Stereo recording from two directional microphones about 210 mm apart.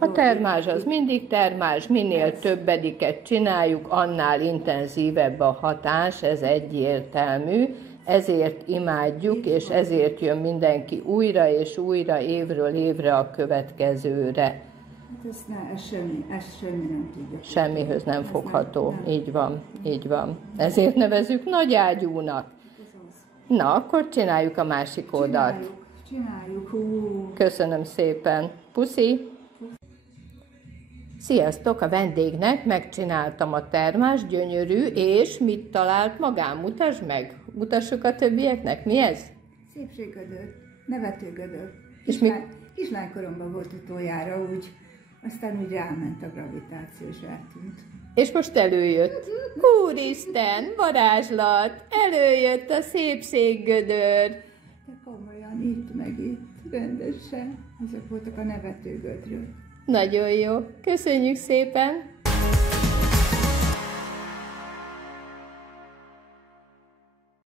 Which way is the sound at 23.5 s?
15° right (ahead or behind).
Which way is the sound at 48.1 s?
20° right (ahead or behind).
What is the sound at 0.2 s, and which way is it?
A woman's voice, 10° right (ahead or behind).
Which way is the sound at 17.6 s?
15° right (ahead or behind).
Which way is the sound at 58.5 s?
15° left (ahead or behind).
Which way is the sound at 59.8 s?
25° right (ahead or behind).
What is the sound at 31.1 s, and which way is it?
A woman's voice, 20° right (ahead or behind).